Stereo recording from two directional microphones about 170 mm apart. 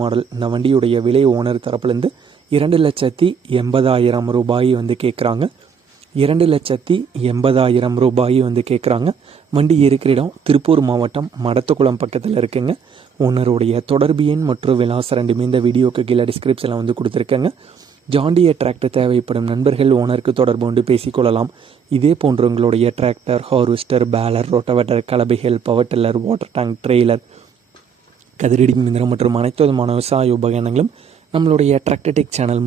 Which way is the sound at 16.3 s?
35° right (ahead or behind).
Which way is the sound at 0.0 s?
30° right (ahead or behind).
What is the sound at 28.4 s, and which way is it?
A man's voice, 45° right (ahead or behind).